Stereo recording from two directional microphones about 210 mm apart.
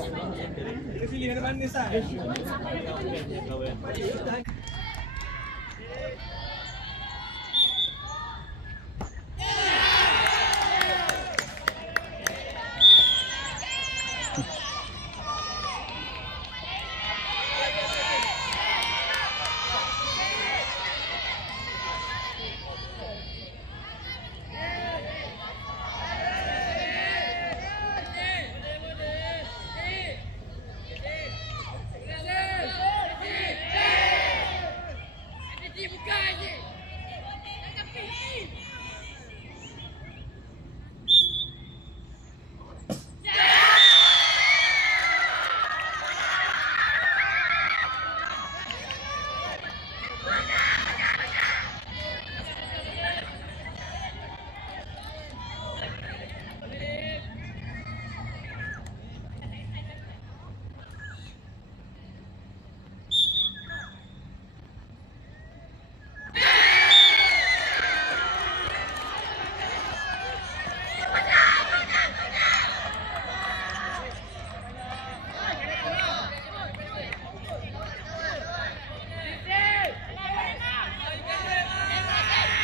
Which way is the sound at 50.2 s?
50° left (ahead or behind).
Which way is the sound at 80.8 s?
50° left (ahead or behind).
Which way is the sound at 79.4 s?
35° left (ahead or behind).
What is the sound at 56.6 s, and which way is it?
Music, 50° left (ahead or behind).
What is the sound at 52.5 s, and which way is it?
Run, 45° left (ahead or behind).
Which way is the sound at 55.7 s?
50° left (ahead or behind).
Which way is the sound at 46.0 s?
55° left (ahead or behind).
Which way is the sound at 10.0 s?
50° left (ahead or behind).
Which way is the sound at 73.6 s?
5° left (ahead or behind).